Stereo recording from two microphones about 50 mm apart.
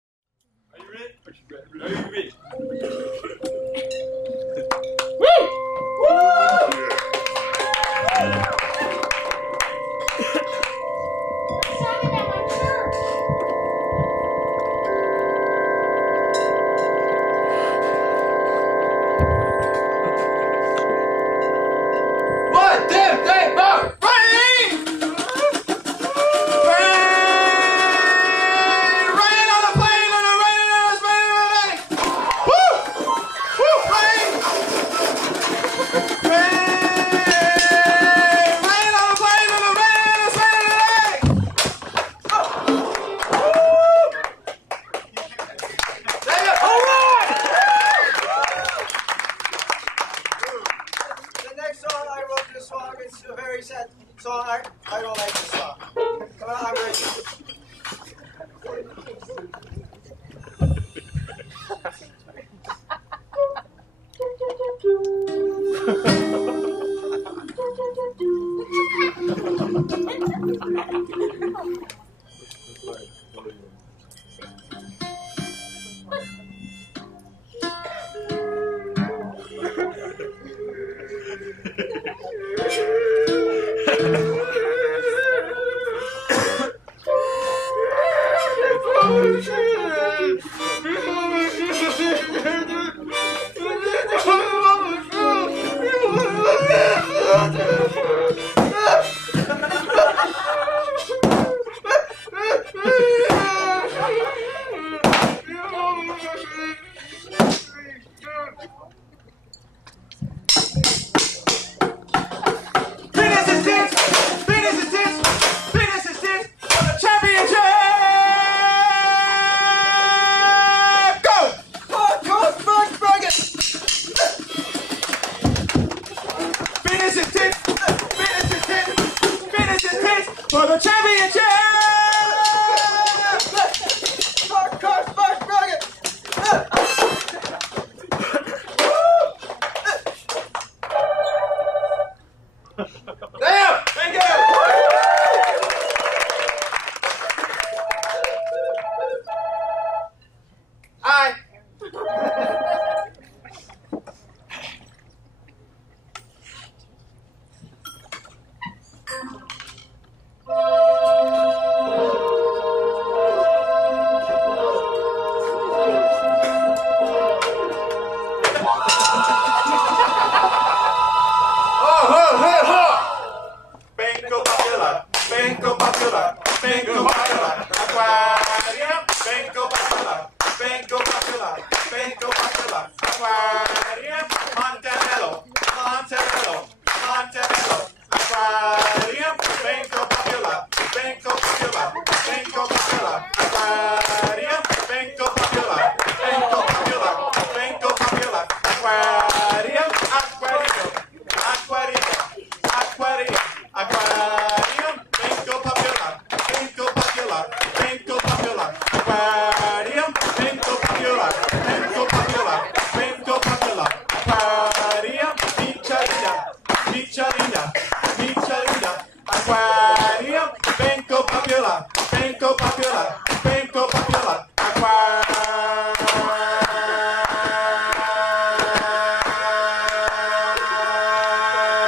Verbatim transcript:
Are you ready? Are you ready? Are you ready? Woo! Woo! It's a very sad song. I, I don't like this song. Come on, I'm ready. For the championship! Mark Cox, Mark Brogan! Damn! Thank you! Hi! Bengo Popular, Bengo Popular, Aquarium, Bengo Popular, Bengo Popular, Bengo Popular, Aquarium, Montanello, Montanello, Montanello, Aquarium, Bengo Popular, Bengo Popular, Bengo Popular, Aquarium, Bengo Popular, Bengo Popular, Bengo Popular, Aquarium, Aquarium, Aquarium, Aquarium, Aquarium. Bengo Popular, Bengo Popular, Bengo Popular, Aquarium, Bengo Popular, Bengo Popular, Bengo Popular, Aquarium, Michelina, Michelina, Michelina, Aquarium, Bengo Popular, Bengo Popular, Bengo Popular, Aquarium.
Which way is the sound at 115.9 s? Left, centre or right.
Centre.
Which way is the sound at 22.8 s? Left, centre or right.
Centre.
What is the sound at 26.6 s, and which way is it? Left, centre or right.
Music, left.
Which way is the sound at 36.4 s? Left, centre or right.
Centre.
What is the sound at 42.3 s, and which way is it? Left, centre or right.
Music, left.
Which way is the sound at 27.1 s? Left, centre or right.
Left.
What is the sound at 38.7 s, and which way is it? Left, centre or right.
Music, left.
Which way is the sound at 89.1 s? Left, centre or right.
Centre.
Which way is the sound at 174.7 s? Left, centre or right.
Left.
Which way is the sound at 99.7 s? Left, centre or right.
Centre.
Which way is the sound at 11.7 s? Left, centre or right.
Right.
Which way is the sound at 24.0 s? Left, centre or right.
Left.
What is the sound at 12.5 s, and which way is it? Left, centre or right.
Music, right.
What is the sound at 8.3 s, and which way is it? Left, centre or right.
Music, left.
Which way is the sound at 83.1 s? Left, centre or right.
Left.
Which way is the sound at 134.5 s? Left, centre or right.
Left.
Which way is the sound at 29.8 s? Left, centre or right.
Left.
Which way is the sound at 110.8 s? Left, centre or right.
Centre.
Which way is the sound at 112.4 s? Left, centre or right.
Left.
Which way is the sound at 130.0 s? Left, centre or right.
Left.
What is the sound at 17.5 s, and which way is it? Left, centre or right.
Music, right.